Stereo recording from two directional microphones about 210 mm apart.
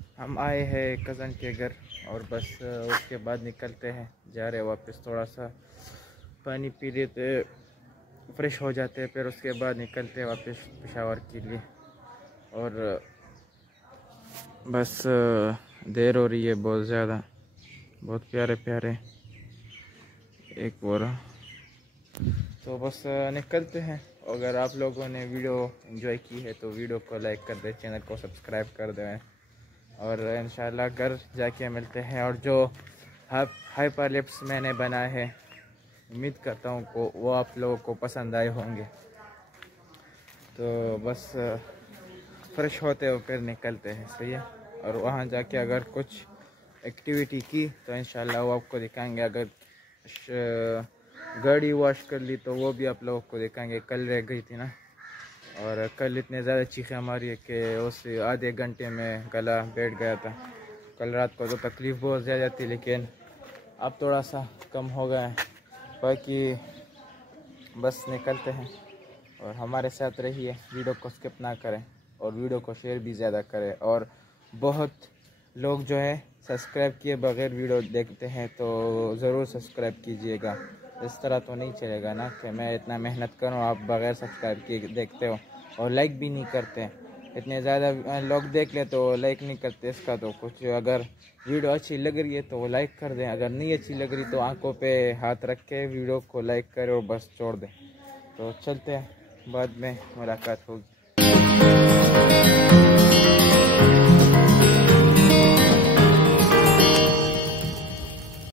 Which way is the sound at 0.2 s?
10° left (ahead or behind).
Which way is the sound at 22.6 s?
15° left (ahead or behind).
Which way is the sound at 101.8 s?
5° left (ahead or behind).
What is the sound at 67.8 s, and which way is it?
A man's voice, 15° left (ahead or behind).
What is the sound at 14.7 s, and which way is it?
Speech, 10° right (ahead or behind).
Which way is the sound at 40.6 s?
20° left (ahead or behind).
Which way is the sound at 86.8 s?
15° left (ahead or behind).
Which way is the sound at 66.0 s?
20° left (ahead or behind).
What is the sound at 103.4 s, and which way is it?
Music, 5° right (ahead or behind).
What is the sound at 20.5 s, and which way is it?
Speech, centre (ahead or behind).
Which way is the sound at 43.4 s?
10° left (ahead or behind).